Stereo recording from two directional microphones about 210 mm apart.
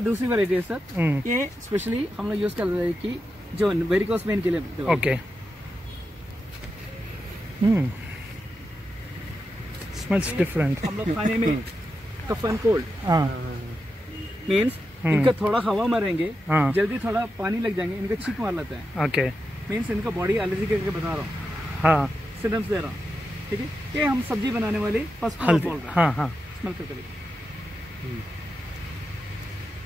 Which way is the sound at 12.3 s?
15° right (ahead or behind).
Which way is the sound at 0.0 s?
10° right (ahead or behind).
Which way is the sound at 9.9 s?
5° right (ahead or behind).